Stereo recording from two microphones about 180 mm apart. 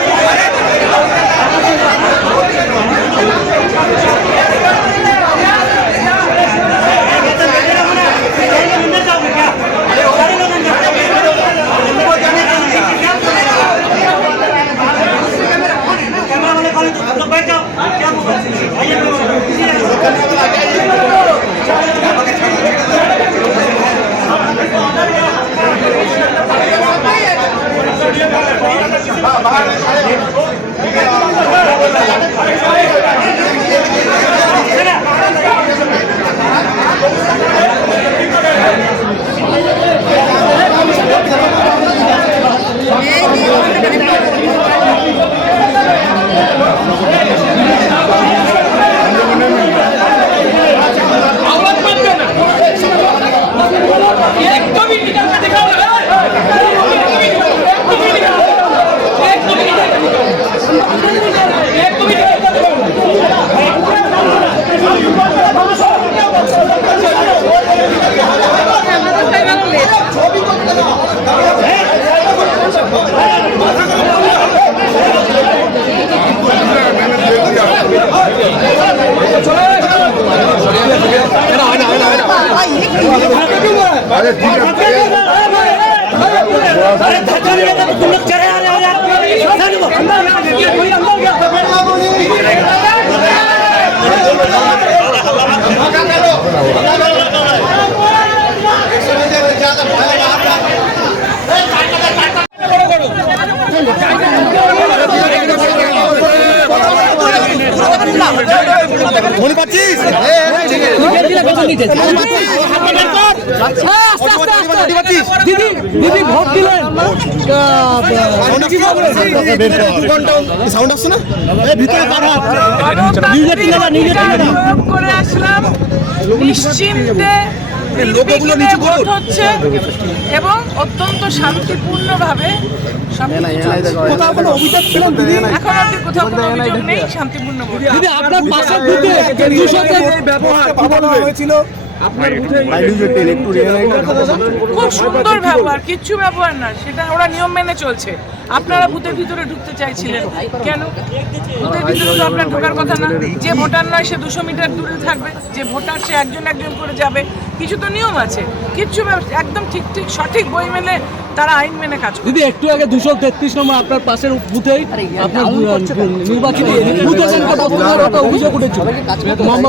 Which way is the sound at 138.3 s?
35° right (ahead or behind).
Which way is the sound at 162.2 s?
40° right (ahead or behind).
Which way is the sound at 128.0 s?
65° right (ahead or behind).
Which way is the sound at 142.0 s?
60° right (ahead or behind).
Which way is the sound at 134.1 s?
35° right (ahead or behind).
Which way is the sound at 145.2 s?
Centre (ahead or behind).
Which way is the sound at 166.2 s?
30° right (ahead or behind).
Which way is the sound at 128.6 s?
15° right (ahead or behind).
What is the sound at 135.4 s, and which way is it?
Speech, 5° left (ahead or behind).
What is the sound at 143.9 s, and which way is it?
Speech, 60° right (ahead or behind).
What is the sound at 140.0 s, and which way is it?
Speech, 65° right (ahead or behind).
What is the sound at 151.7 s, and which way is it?
Speech, 10° left (ahead or behind).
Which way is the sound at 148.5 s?
5° left (ahead or behind).